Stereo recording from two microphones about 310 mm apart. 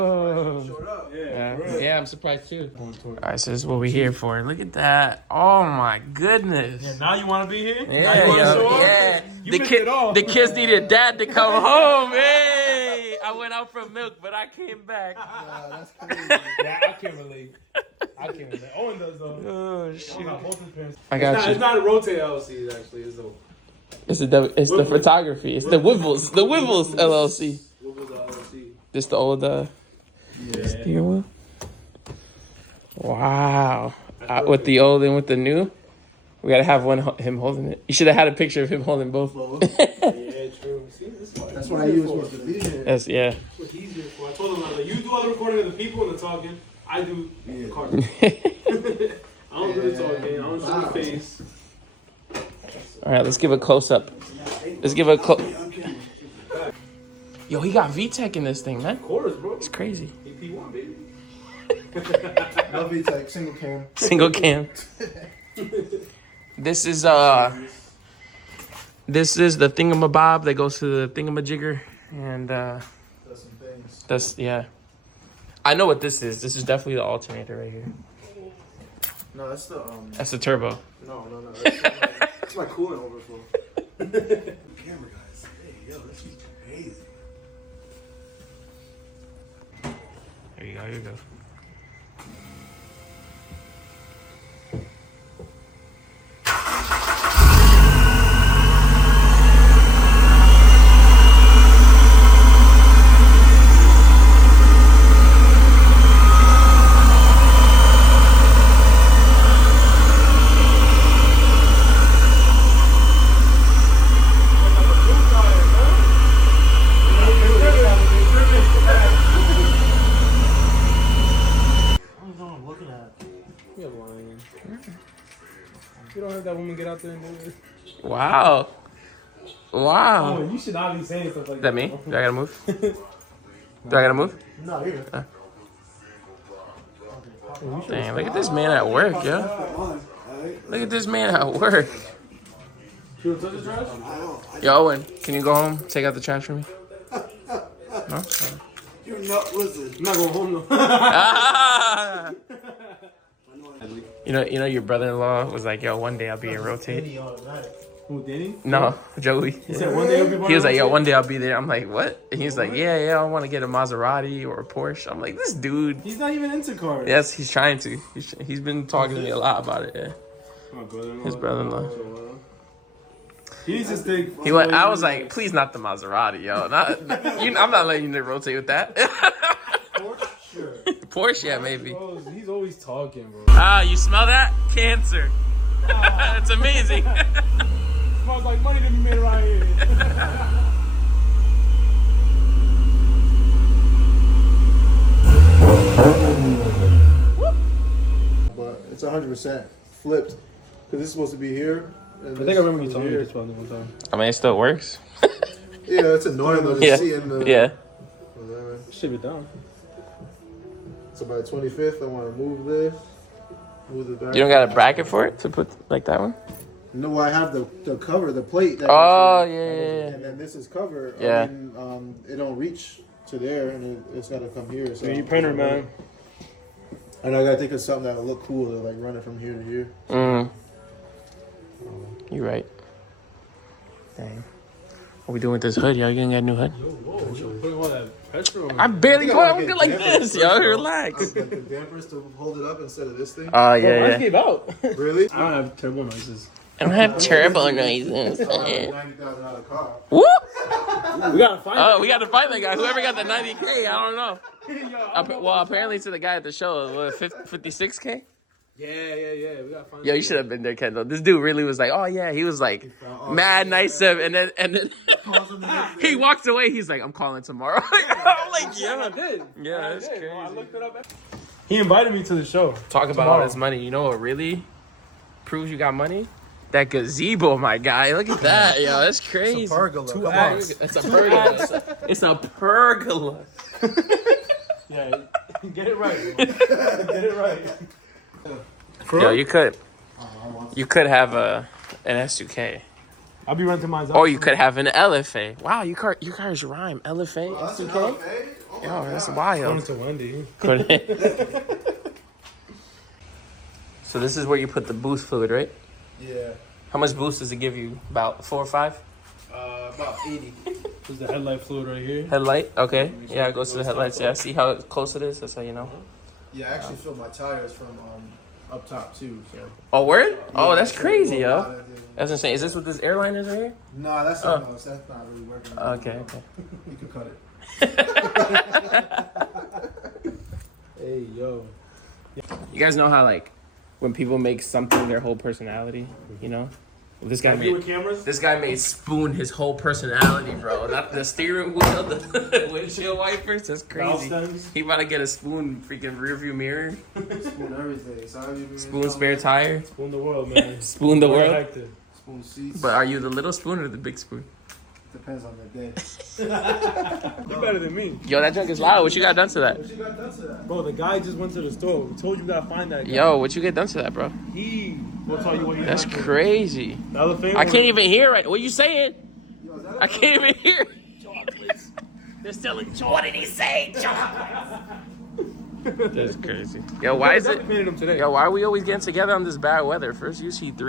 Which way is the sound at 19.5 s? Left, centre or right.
Centre.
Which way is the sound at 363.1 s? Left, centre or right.
Centre.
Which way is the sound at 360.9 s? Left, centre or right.
Centre.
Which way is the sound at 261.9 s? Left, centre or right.
Centre.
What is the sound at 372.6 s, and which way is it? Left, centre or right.
Speech, centre.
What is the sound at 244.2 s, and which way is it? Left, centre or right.
A man's voice, left.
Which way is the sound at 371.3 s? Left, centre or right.
Centre.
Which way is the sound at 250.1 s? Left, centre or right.
Centre.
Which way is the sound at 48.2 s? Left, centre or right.
Centre.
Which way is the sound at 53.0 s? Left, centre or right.
Centre.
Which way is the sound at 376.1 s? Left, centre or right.
Centre.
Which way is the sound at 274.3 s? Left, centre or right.
Centre.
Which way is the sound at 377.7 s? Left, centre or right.
Left.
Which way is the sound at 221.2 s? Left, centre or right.
Centre.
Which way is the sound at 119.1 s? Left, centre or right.
Centre.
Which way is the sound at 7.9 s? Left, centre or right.
Centre.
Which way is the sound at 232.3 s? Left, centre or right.
Centre.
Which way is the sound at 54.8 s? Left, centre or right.
Centre.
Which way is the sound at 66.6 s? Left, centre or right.
Centre.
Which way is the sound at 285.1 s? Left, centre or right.
Centre.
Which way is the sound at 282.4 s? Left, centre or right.
Centre.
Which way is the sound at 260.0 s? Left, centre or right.
Centre.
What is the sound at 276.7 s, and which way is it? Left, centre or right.
Speech, centre.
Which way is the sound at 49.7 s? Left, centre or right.
Right.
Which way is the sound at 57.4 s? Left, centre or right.
Centre.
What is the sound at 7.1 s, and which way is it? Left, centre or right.
Speech, centre.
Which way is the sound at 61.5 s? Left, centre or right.
Centre.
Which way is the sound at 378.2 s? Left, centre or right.
Centre.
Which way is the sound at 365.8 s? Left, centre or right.
Centre.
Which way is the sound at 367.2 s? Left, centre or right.
Left.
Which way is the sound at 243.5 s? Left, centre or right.
Centre.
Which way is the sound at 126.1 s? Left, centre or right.
Centre.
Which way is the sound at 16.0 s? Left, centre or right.
Centre.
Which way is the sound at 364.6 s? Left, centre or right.
Left.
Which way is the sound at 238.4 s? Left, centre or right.
Centre.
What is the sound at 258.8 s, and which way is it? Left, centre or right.
Speech, left.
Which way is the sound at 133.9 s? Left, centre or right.
Centre.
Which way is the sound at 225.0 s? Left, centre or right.
Left.